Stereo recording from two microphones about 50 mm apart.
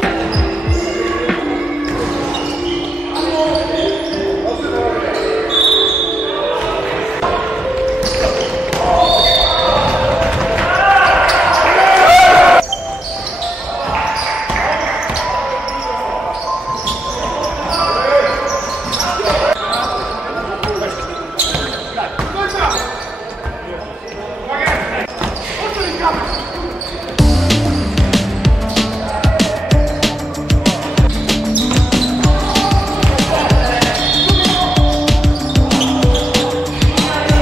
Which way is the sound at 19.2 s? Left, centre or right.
Centre.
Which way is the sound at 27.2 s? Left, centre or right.
Centre.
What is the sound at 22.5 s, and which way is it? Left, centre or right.
Basketball bounce, right.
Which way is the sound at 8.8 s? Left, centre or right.
Centre.